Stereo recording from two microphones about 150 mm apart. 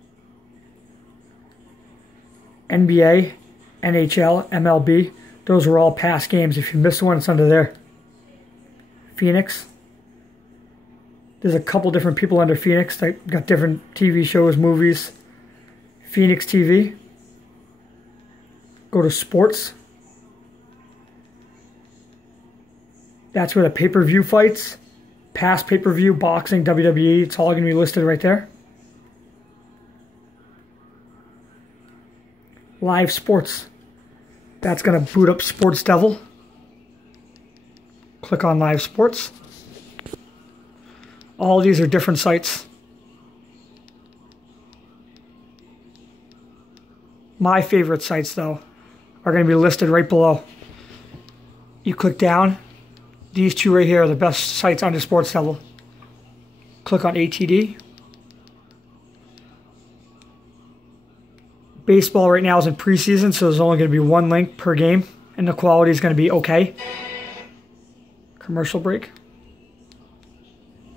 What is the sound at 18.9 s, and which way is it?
Speech, 20° left (ahead or behind).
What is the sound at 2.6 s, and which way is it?
Speech, 20° left (ahead or behind).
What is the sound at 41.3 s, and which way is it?
Speech, centre (ahead or behind).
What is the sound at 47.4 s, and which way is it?
Speech, centre (ahead or behind).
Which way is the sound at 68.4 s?
Centre (ahead or behind).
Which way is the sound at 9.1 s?
25° left (ahead or behind).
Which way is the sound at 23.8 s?
20° left (ahead or behind).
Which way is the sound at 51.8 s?
Centre (ahead or behind).